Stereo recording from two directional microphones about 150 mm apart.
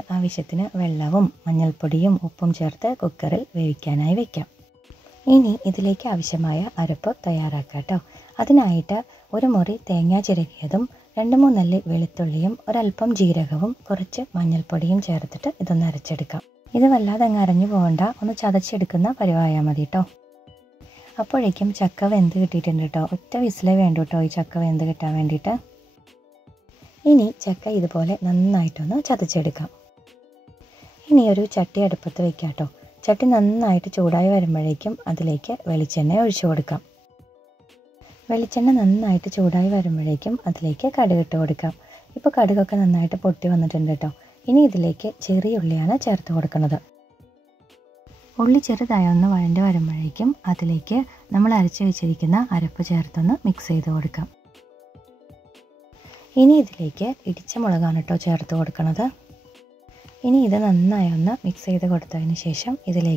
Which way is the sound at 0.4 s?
15° left (ahead or behind).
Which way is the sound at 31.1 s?
15° left (ahead or behind).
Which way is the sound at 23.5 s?
20° left (ahead or behind).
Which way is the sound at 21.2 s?
10° left (ahead or behind).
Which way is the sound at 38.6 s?
20° left (ahead or behind).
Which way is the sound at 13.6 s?
10° left (ahead or behind).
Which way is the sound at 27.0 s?
20° left (ahead or behind).